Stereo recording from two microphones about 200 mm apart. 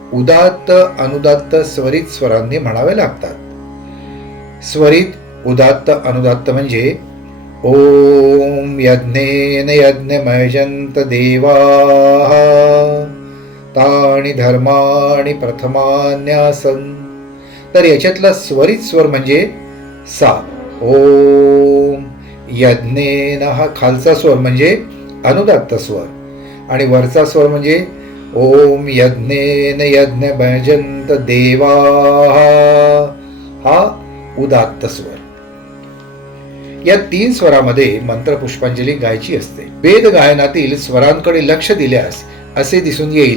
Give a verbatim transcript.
उदात्त अनुदात्त स्वरित स्वरांनी म्हणावे लागतात. स्वरित उदात्त अनुदात्त म्हणजे ओम यज्ञेन यज्ञमयजन्त देवाः तानि धर्माणि प्रथमान्यासन्. तर याच्यातला स्वरित स्वर म्हणजे सा. ओम यज्ञेन हा खालचा स्वर म्हणजे अनुदात्त स्वर आणि वरचा स्वर म्हणजे ओम यज्ञेन यज्ञमयजन्त देवाः हा उदात्त स्वर. या तीन स्वरामध्ये मंत्र पुष्पांजली गायची असते. वेद गायनातील स्वरांकडे लक्ष दिल्यास असे दिसून येईल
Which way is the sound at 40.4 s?
50° right (ahead or behind).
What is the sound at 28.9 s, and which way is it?
Mantra, 50° right (ahead or behind).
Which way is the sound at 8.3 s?
50° right (ahead or behind).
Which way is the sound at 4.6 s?
50° right (ahead or behind).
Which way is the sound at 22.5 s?
50° right (ahead or behind).